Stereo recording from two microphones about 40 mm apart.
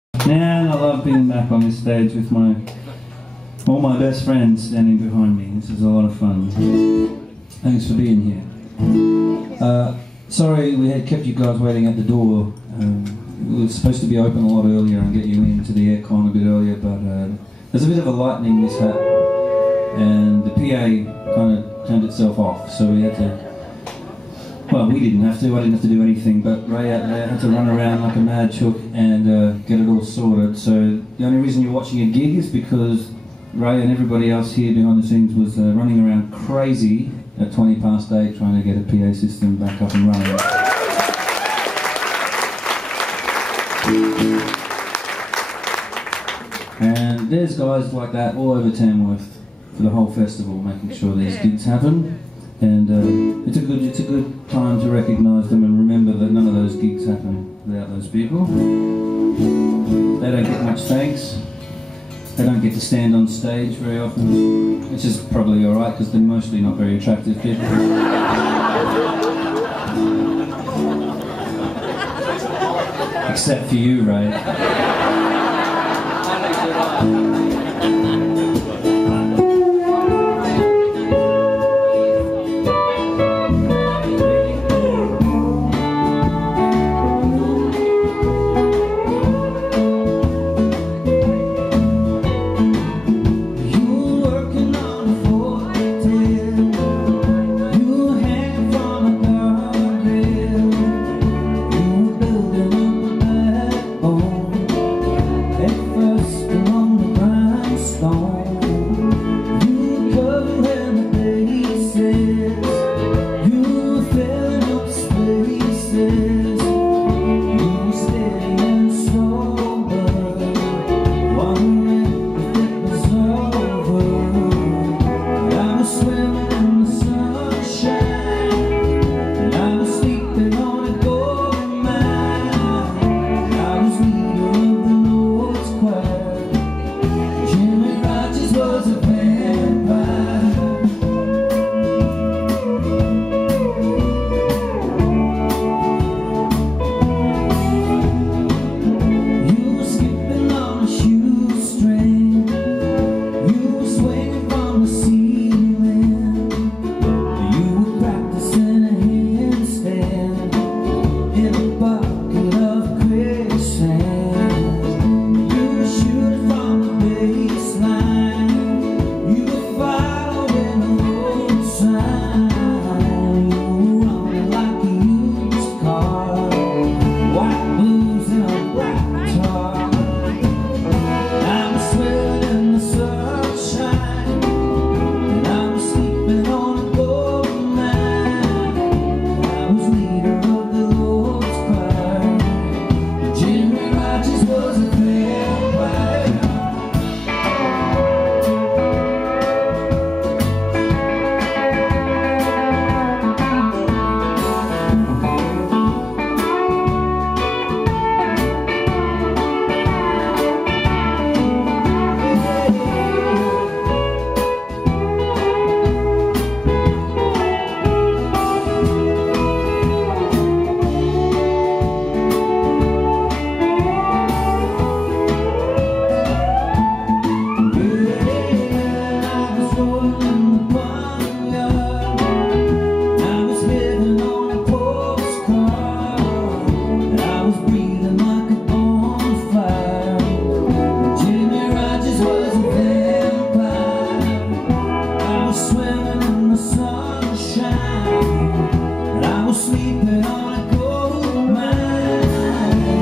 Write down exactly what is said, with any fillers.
Man, I love being back on this stage with my all my best friends standing behind me. This is a lot of fun. Thanks for being here. Uh, sorry we had kept you guys waiting at the door. Um, we were supposed to be open a lot earlier and get you into the aircon a bit earlier, but uh, there's a bit of a lightning mishap and the P A kind of turned itself off, so we had to, well, we didn't have to, I didn't have to do anything, but Ray had, Ray had to run around like a mad chook and uh, get it all sorted. So the only reason you're watching a gig is because Ray and everybody else here behind the scenes was uh, running around crazy at twenty past eight trying to get a P A system back up and running. And there's guys like that all over Tamworth for the whole festival, making sure these gigs happen. And uh, it's a good it's a good time to recognise them and remember that none of those gigs happen without those people. They don't get much thanks. They don't get to stand on stage very often, which is probably alright because they're mostly not very attractive people. Except for you, Ray.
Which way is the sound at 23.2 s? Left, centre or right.
Centre.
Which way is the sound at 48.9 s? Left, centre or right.
Left.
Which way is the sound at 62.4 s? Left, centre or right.
Centre.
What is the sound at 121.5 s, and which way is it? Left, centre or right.
Music, centre.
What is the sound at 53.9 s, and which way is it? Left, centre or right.
Speech, centre.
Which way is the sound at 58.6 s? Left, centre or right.
Centre.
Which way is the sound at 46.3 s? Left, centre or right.
Centre.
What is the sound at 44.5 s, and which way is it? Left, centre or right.
Applause, left.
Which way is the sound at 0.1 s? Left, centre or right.
Centre.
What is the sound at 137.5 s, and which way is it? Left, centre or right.
Music, centre.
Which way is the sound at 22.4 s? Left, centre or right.
Centre.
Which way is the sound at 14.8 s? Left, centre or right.
Centre.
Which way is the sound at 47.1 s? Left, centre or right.
Centre.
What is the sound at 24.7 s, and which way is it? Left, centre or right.
A man's voice, centre.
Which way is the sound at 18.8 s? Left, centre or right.
Centre.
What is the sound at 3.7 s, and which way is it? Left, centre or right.
Speech, centre.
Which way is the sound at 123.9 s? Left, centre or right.
Centre.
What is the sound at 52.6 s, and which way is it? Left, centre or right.
Music, centre.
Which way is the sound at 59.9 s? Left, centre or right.
Left.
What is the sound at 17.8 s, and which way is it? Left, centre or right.
Speech, centre.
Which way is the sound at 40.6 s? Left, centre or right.
Centre.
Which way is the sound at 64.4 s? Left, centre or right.
Centre.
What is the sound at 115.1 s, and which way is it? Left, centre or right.
Music, centre.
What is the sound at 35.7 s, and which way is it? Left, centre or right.
A man's voice, left.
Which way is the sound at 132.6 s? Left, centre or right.
Centre.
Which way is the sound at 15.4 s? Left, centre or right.
Centre.